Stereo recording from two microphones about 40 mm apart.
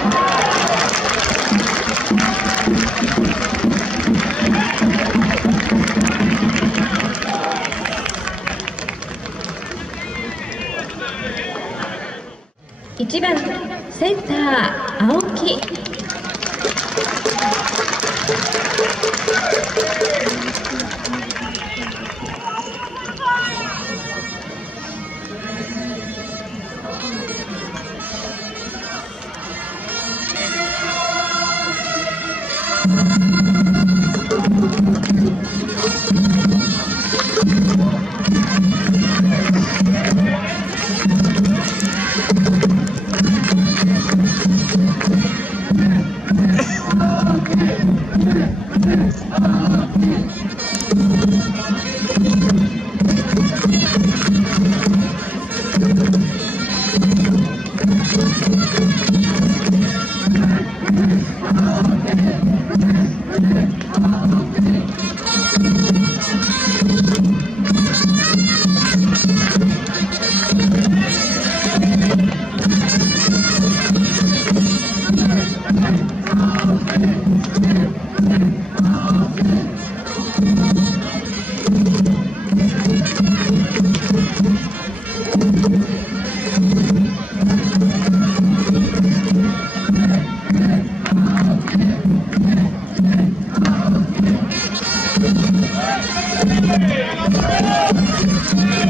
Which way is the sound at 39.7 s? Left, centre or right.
Right.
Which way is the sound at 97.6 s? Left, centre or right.
Right.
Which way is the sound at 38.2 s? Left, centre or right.
Right.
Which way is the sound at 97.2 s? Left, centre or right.
Right.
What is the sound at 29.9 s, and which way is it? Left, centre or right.
Music, right.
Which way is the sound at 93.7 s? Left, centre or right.
Right.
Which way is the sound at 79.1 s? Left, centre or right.
Right.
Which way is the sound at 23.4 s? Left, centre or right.
Right.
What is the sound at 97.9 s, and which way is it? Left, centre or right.
Music, right.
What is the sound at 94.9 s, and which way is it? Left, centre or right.
Music, right.